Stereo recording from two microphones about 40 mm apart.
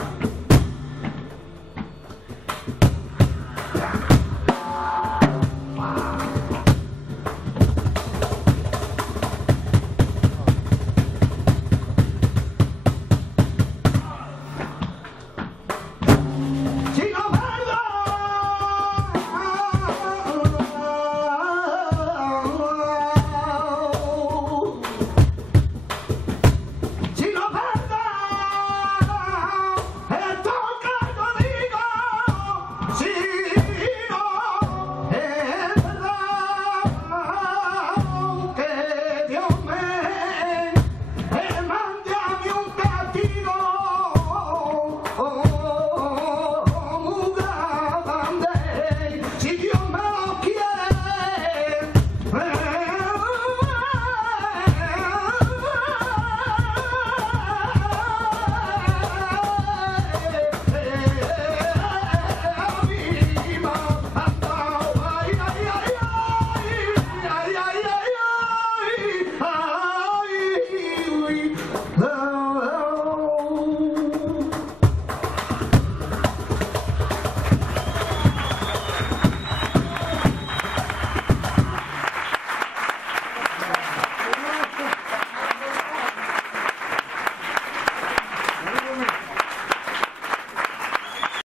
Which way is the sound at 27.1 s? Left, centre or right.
Centre.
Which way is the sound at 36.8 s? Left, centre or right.
Centre.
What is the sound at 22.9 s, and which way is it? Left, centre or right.
Music, centre.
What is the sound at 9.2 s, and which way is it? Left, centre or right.
Music, centre.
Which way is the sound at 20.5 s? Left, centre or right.
Centre.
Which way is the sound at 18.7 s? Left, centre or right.
Centre.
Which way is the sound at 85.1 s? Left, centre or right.
Centre.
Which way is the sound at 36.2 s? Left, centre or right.
Left.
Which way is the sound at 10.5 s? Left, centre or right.
Centre.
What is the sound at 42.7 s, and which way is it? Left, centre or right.
Music, centre.